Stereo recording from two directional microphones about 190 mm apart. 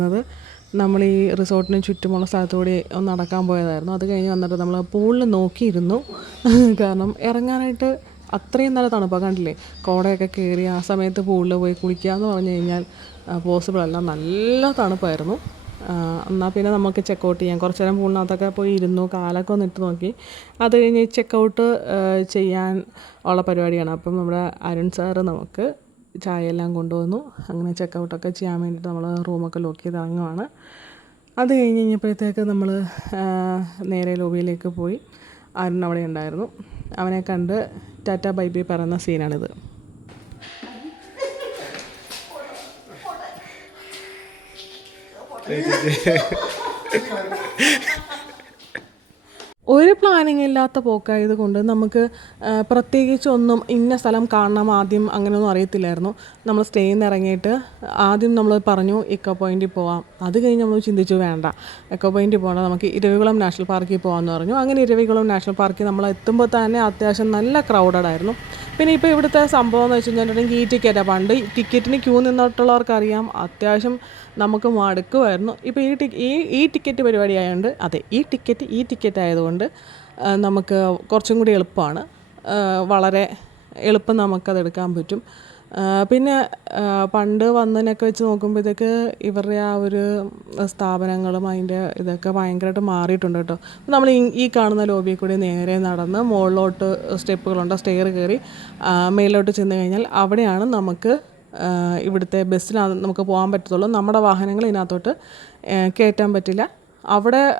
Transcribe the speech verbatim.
അത് നമ്മൾ ഈ റിസോർട്ടിന് ചുറ്റുമുള്ള സ്ഥലത്തുകൂടി ഒന്ന് നടക്കാൻ പോയതായിരുന്നു. അത് കഴിഞ്ഞ് വന്നിട്ട് നമ്മൾ പൂളിൽ നോക്കിയിരുന്നു. കാരണം ഇറങ്ങാനായിട്ട് അത്രയും നല്ല തണുപ്പാണ്. കണ്ടില്ലേ, കോടയൊക്കെ കയറി ആ സമയത്ത് പൂളിൽ പോയി കുളിക്കുക എന്ന് പറഞ്ഞു കഴിഞ്ഞാൽ പോസിബിൾ അല്ല. നല്ല തണുപ്പായിരുന്നു. എന്നാൽ പിന്നെ നമുക്ക് ചെക്കൗട്ട് ചെയ്യാം. കുറച്ച് നേരം പൂളിനകത്തൊക്കെ പോയി ഇരുന്നു, കാലൊക്കെ ഒന്ന് ഇട്ട് നോക്കി. അത് കഴിഞ്ഞ് ചെക്കൗട്ട് ചെയ്യാൻ ഉള്ള പരിപാടിയാണ്. അപ്പം നമ്മുടെ അരുൺ സാറ് നമുക്ക് ചായ എല്ലാം കൊണ്ടുവന്നു. അങ്ങനെ ചെക്കൗട്ടൊക്കെ ചെയ്യാൻ വേണ്ടിയിട്ട് നമ്മൾ റൂമൊക്കെ ലോക്ക് ചെയ്ത് ഇറങ്ങുവാണ്. അത് കഴിഞ്ഞ് കഴിഞ്ഞപ്പോഴത്തേക്ക് നമ്മൾ നേരെ ലോബിയിലേക്ക് പോയി. അരുൺ അവിടെ ഉണ്ടായിരുന്നു. അവനെ കണ്ട് ടാറ്റ ബൈ ബൈ പറയുന്ന സീനാണിത്. ഒരു പ്ലാനിങ് ഇല്ലാത്ത പോക്കായത് കൊണ്ട് നമുക്ക് പ്രത്യേകിച്ചൊന്നും ഇന്ന സ്ഥലം കാണണം ആദ്യം അങ്ങനെയൊന്നും അറിയത്തില്ലായിരുന്നു. നമ്മൾ സ്റ്റേയിൽ നിന്ന് ഇറങ്ങിയിട്ട് ആദ്യം നമ്മൾ പറഞ്ഞു എക്കോ പോയിൻറ്റിൽ പോവാം. അത് കഴിഞ്ഞ് നമ്മൾ ചിന്തിച്ചു വേണ്ട, എക്കോ പോയിൻറ്റിൽ പോകണ്ട, നമുക്ക് ഇരവികുളം നാഷണൽ പാർക്കിൽ പോകാമെന്ന് പറഞ്ഞു. അങ്ങനെ ഇരവികുളം നാഷണൽ പാർക്കിൽ നമ്മൾ എത്തുമ്പോൾ തന്നെ അത്യാവശ്യം നല്ല ക്രൗഡഡ് ആയിരുന്നു. പിന്നെ ഇപ്പോൾ ഇവിടുത്തെ സംഭവം എന്ന് വെച്ച് കഴിഞ്ഞിട്ടുണ്ടെങ്കിൽ ഈ ടിക്കറ്റാണ്. പണ്ട് ടിക്കറ്റിന് ക്യൂ നിന്നിട്ടുള്ളവർക്കറിയാം അത്യാവശ്യം നമുക്ക് മടുക്കുമായിരുന്നു. ഇപ്പോൾ ഈ ടിക്ക് ഈ ഈ ടിക്കറ്റ് പരിപാടി ആയതുകൊണ്ട്, അതെ ഈ ടിക്കറ്റ് ഈ ടിക്കറ്റ് ആയതുകൊണ്ട് നമുക്ക് കുറച്ചും കൂടി എളുപ്പമാണ്. വളരെ എളുപ്പം നമുക്കത് എടുക്കാൻ പറ്റും. പിന്നെ പണ്ട് വന്നതിനൊക്കെ വെച്ച് നോക്കുമ്പോഴത്തേക്ക് ഇവരുടെ ആ ഒരു സ്ഥാപനങ്ങളും അതിൻ്റെ ഇതൊക്കെ ഭയങ്കരമായിട്ട് മാറിയിട്ടുണ്ട് കേട്ടോ. നമ്മൾ ഈ കാണുന്ന ലോബിയിൽ കൂടി നേരെ നടന്ന് മുകളിലോട്ട് സ്റ്റെപ്പുകളുണ്ട്, സ്റ്റെയർ കയറി മേളിലോട്ട് ചെന്ന് കഴിഞ്ഞാൽ അവിടെയാണ് നമുക്ക് ഇവിടുത്തെ ബസ്സിനകത്ത് നമുക്ക് പോകാൻ പറ്റത്തുള്ളൂ. നമ്മുടെ വാഹനങ്ങൾ ഇതിനകത്തോട്ട് കയറ്റാൻ പറ്റില്ല. അവിടെ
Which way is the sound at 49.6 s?
25° right (ahead or behind).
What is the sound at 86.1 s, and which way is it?
Speech, 35° right (ahead or behind).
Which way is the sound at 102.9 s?
15° right (ahead or behind).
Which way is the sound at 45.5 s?
Centre (ahead or behind).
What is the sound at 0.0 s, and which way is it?
Speech, 45° right (ahead or behind).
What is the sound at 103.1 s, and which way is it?
Speech, 25° right (ahead or behind).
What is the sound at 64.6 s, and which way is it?
Speech, 25° right (ahead or behind).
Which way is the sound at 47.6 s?
Centre (ahead or behind).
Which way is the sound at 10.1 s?
30° right (ahead or behind).